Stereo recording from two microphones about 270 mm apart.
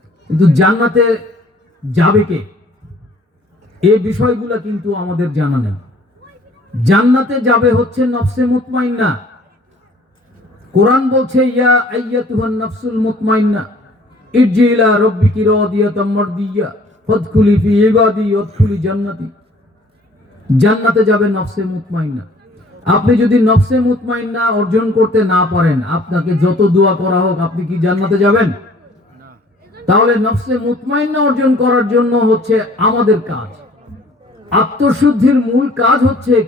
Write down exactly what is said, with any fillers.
কিন্তু জান্নাতে যাবে কে, এই বিষয়গুলো কিন্তু আমাদের জানা নেই। জান্নাতে যাবে হচ্ছে নফসে মুতমাইন্না। কোরআন বলছে ইয়া আইয়াতুহান নাফসুল মুতমাইন্না ইরজি ইলা রাব্বিকি রাদিয়াতাম মারদিয়া ফাদখুলি ফি ইবাদি ওয়াদখুলি জান্নাতি। জান্নাতে যাবে নফসে মুতমাইন্না। আপনি যদি নফসে মুতমাইন্না অর্জন করতে না পারেন, আপনাকে যত দোয়া করা হোক, আপনি কি জান্নাতে যাবেন? তাহলে নফসে মুতমাইন্না অর্জন করার জন্য হচ্ছে আমাদের কাজ, আত্মশুদ্ধির মূল কাজ হচ্ছে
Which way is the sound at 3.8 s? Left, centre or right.
Right.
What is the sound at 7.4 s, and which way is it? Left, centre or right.
Speech, right.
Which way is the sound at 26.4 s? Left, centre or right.
Right.